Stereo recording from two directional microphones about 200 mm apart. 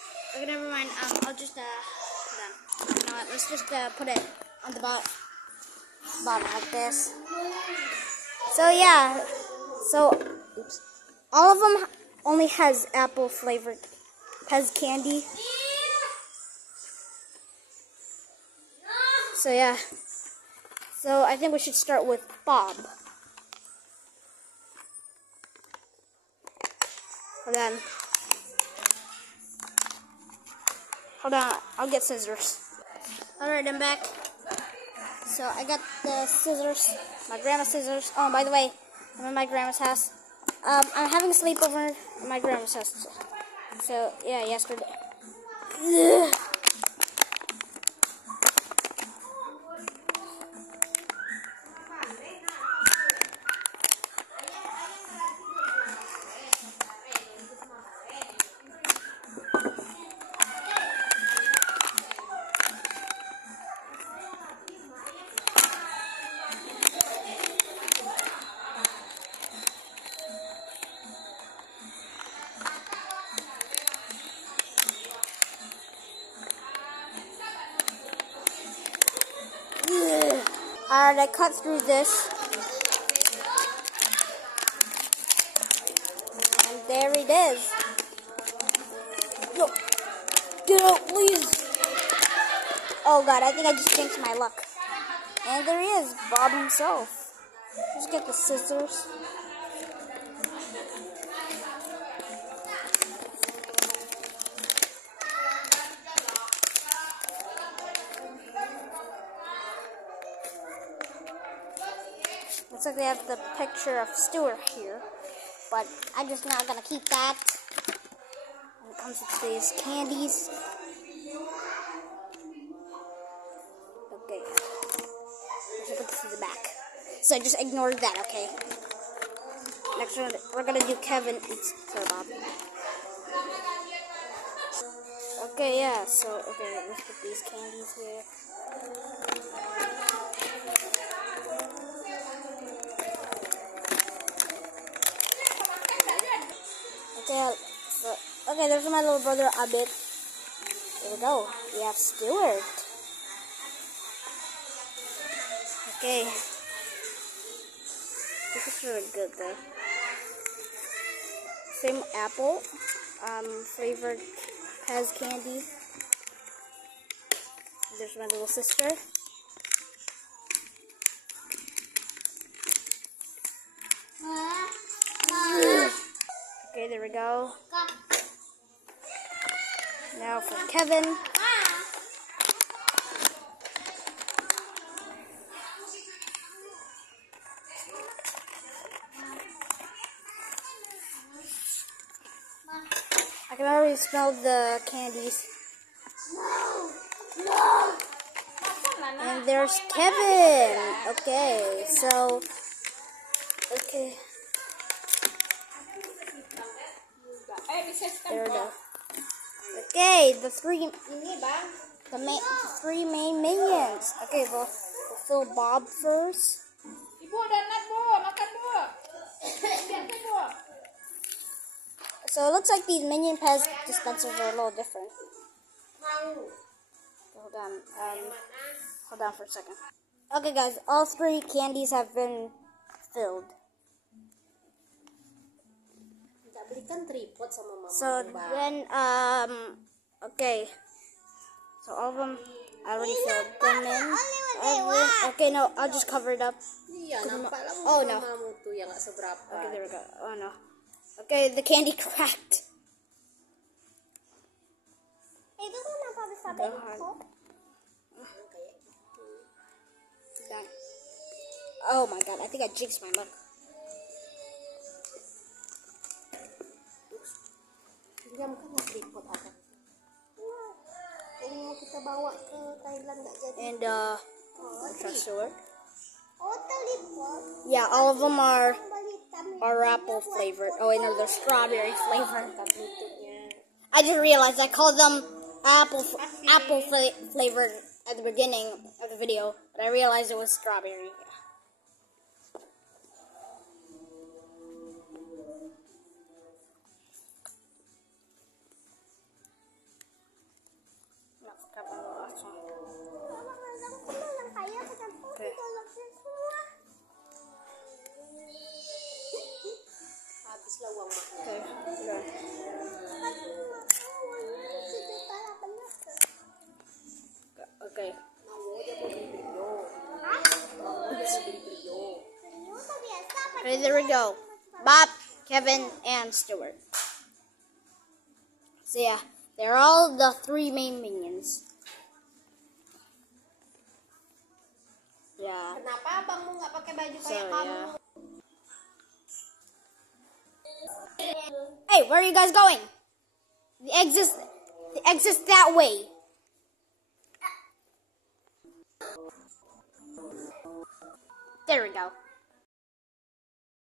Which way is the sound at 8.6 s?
Centre (ahead or behind).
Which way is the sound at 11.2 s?
15° right (ahead or behind).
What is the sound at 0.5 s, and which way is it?
A woman's voice, 10° left (ahead or behind).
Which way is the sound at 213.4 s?
5° left (ahead or behind).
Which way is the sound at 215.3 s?
35° left (ahead or behind).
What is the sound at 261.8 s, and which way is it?
Music, 20° left (ahead or behind).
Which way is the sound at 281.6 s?
30° left (ahead or behind).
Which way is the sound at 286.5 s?
30° left (ahead or behind).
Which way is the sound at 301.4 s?
20° left (ahead or behind).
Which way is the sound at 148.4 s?
10° left (ahead or behind).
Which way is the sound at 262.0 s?
30° left (ahead or behind).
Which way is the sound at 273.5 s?
25° left (ahead or behind).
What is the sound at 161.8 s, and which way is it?
Speech, 5° left (ahead or behind).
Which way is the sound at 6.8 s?
Centre (ahead or behind).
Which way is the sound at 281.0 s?
15° left (ahead or behind).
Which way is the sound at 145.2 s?
30° left (ahead or behind).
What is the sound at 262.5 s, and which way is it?
Speech, 15° left (ahead or behind).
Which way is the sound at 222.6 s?
20° left (ahead or behind).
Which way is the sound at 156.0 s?
Centre (ahead or behind).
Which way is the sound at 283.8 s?
25° left (ahead or behind).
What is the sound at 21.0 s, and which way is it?
A woman's voice, centre (ahead or behind).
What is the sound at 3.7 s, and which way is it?
A woman's voice, 5° left (ahead or behind).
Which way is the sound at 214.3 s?
5° left (ahead or behind).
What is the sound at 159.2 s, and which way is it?
Speech, centre (ahead or behind).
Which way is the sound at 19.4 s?
5° left (ahead or behind).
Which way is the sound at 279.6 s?
30° left (ahead or behind).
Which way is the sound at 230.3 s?
15° left (ahead or behind).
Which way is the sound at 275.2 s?
25° left (ahead or behind).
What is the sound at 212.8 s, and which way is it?
Child singing, 15° right (ahead or behind).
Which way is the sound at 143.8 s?
60° left (ahead or behind).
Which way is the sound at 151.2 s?
20° left (ahead or behind).